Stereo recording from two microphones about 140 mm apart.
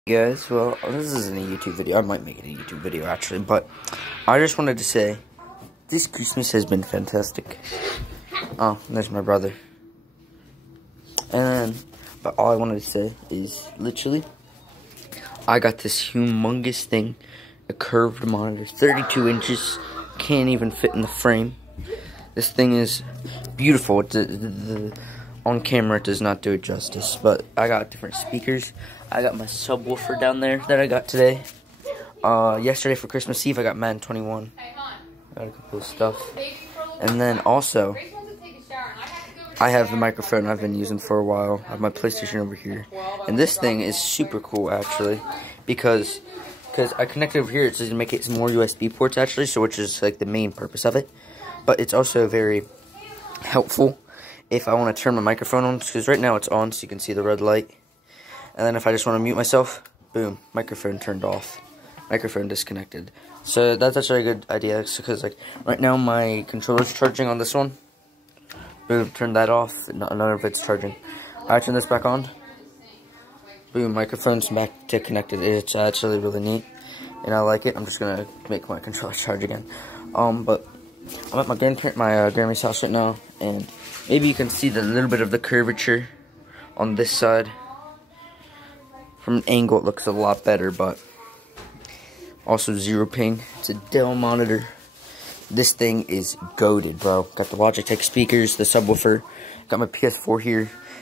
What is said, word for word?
Guys, well, this isn't a YouTube video. I might make it a YouTube video actually, but I just wanted to say this Christmas has been fantastic. Oh, there's my brother. And but all I wanted to say is literally I got this humongous thing, a curved monitor, thirty-two inches, can't even fit in the frame. This thing is beautiful. It's the, the, the on camera it does not do it justice, but I got different speakers. I got my subwoofer down there that I got today. Uh, yesterday for Christmas Eve, I got Madden twenty-one. I got a couple of stuff. And then also, I have the microphone I've been using for a while. I have my PlayStation over here. And this thing is super cool, actually, because because I connected over here to make it some more U S B ports, actually, so which is like the main purpose of it. But it's also very helpful if I want to turn my microphone on, because right now it's on so you can see the red light. And then if I just want to mute myself, boom, microphone turned off, microphone disconnected. So that's actually a good idea, because like right now my controller's charging on this one. Boom, turn that off, none of it's charging. I turn this back on. Boom, microphone's back to connected. It's actually really neat, and I like it. I'm just gonna make my controller charge again. Um, but I'm at my grandparent, my uh, grandma's house right now, and maybe you can see the little bit of the curvature on this side. From an angle, it looks a lot better, but also zero ping. It's a Dell monitor. This thing is goated, bro. Got the Logitech speakers, the subwoofer. Got my P S four here.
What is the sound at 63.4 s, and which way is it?
Speech, 35° left (ahead or behind).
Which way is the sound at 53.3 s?
20° right (ahead or behind).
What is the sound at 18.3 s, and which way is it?
Speech, 35° left (ahead or behind).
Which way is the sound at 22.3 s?
Centre (ahead or behind).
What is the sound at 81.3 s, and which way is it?
Speech, 35° left (ahead or behind).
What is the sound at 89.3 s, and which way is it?
Speech, centre (ahead or behind).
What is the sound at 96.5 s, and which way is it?
Speech, 30° left (ahead or behind).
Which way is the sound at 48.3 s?
30° left (ahead or behind).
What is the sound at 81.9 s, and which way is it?
Speech, 5° left (ahead or behind).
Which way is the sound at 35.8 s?
5° left (ahead or behind).